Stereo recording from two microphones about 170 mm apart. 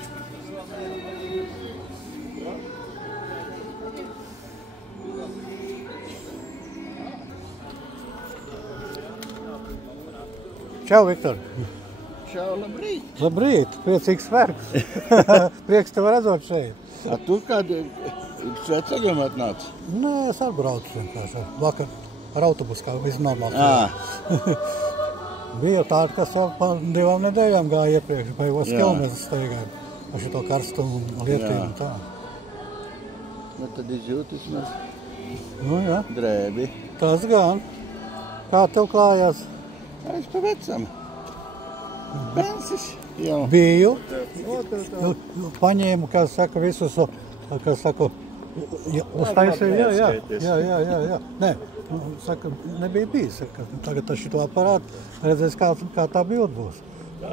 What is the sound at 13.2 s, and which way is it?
Speech, 35° right (ahead or behind).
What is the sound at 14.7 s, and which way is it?
Speech, 5° left (ahead or behind).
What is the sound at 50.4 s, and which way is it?
A man's voice, 70° right (ahead or behind).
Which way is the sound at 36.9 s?
70° right (ahead or behind).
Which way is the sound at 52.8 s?
80° right.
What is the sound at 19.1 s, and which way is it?
Speech, 35° right (ahead or behind).